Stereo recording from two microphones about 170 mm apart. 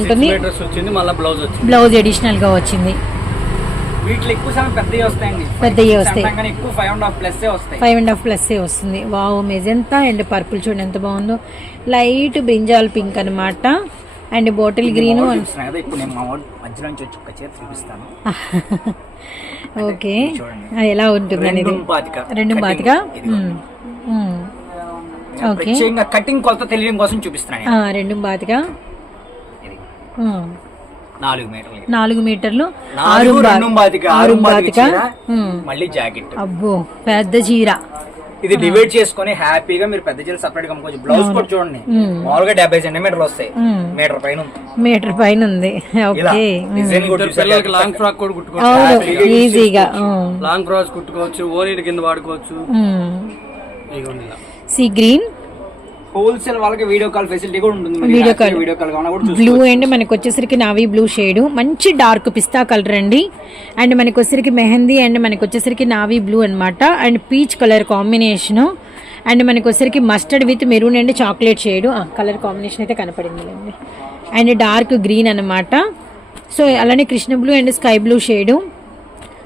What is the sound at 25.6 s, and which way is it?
Speech, 20° right (ahead or behind).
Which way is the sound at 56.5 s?
5° right (ahead or behind).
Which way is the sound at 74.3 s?
Centre (ahead or behind).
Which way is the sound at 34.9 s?
25° right (ahead or behind).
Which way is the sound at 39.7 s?
15° right (ahead or behind).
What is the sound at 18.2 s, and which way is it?
A woman's voice, centre (ahead or behind).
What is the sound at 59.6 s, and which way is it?
A woman's voice, centre (ahead or behind).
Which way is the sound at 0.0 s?
Centre (ahead or behind).